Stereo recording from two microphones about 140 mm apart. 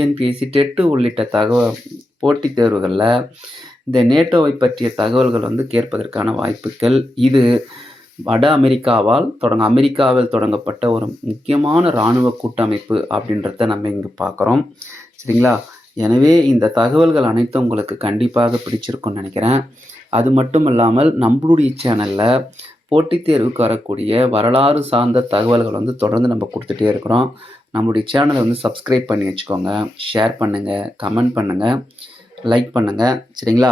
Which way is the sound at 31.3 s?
15° right (ahead or behind).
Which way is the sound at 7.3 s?
40° right (ahead or behind).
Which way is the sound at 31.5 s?
35° right (ahead or behind).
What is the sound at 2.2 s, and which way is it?
Speech, 30° right (ahead or behind).